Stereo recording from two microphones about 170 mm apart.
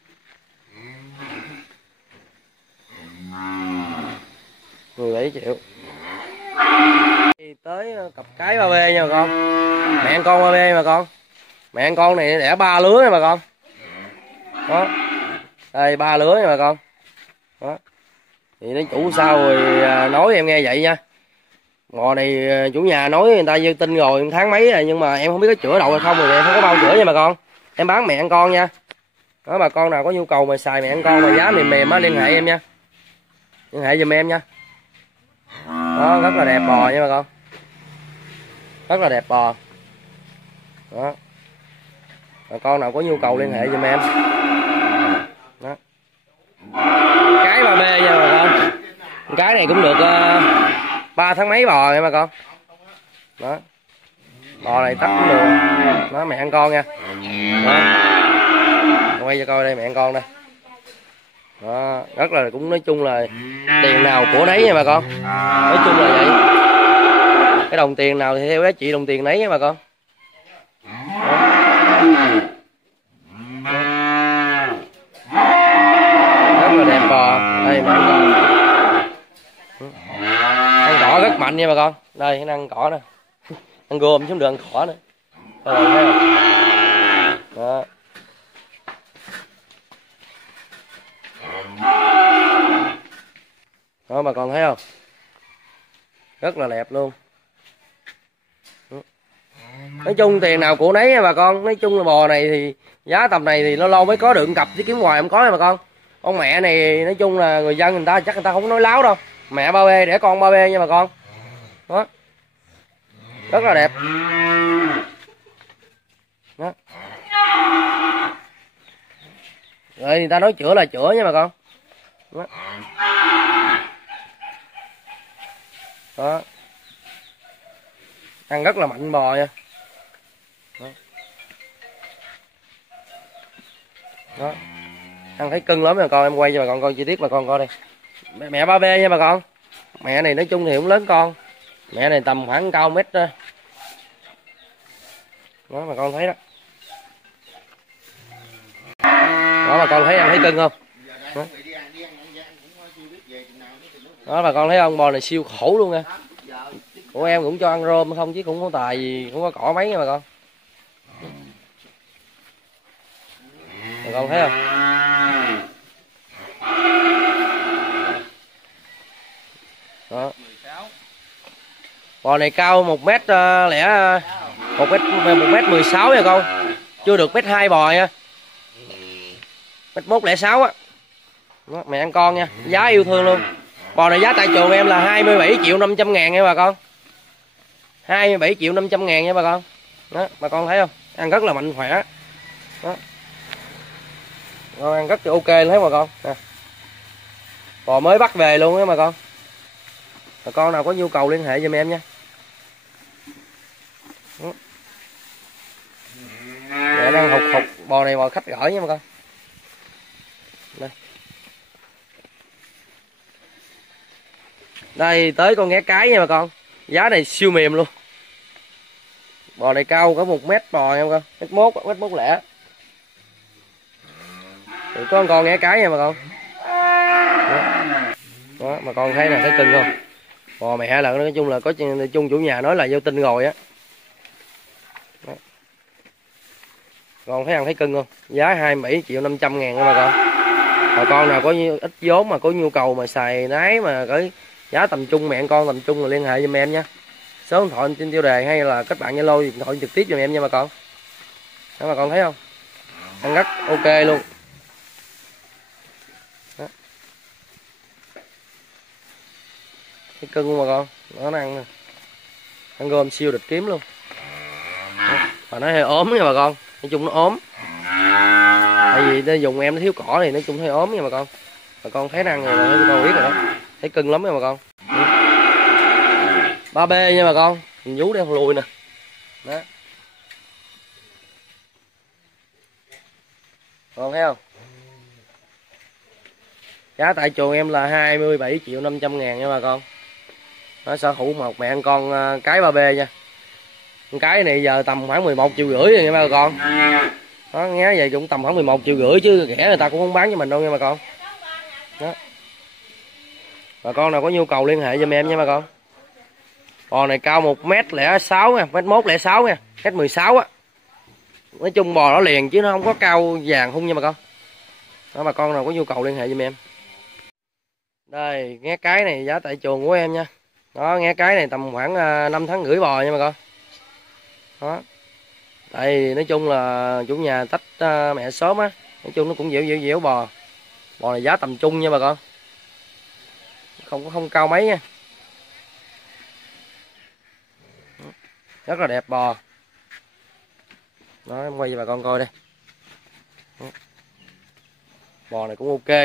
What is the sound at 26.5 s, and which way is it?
Speech, 10° left (ahead or behind).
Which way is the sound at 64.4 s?
5° right (ahead or behind).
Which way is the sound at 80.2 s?
30° left (ahead or behind).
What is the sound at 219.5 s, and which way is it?
Speech, 20° right (ahead or behind).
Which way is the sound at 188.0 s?
Centre (ahead or behind).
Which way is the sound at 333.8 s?
10° right (ahead or behind).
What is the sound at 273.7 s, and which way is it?
Speech, centre (ahead or behind).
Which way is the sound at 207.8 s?
15° right (ahead or behind).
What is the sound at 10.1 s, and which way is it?
Speech, 15° right (ahead or behind).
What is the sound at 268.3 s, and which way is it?
Music, 80° right.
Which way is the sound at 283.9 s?
15° right (ahead or behind).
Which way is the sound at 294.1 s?
20° right (ahead or behind).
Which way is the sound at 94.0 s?
5° right (ahead or behind).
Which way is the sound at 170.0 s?
5° left (ahead or behind).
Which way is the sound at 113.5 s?
10° right (ahead or behind).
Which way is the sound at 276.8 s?
20° right (ahead or behind).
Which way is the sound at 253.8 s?
5° right (ahead or behind).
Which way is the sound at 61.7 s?
20° right (ahead or behind).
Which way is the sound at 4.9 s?
10° right (ahead or behind).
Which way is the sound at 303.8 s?
5° right (ahead or behind).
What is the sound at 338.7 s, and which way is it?
Speech, 5° right (ahead or behind).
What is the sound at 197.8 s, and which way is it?
A man's voice, 10° right (ahead or behind).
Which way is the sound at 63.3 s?
50° left (ahead or behind).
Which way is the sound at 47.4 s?
25° right (ahead or behind).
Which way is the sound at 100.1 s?
15° right (ahead or behind).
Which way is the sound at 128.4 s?
15° right (ahead or behind).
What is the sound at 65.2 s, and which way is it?
Livestock, 20° left (ahead or behind).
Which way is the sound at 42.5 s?
15° right (ahead or behind).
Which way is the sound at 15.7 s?
15° right (ahead or behind).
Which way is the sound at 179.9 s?
Centre (ahead or behind).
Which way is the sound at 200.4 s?
10° right (ahead or behind).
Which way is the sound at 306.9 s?
5° right (ahead or behind).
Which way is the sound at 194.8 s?
5° right (ahead or behind).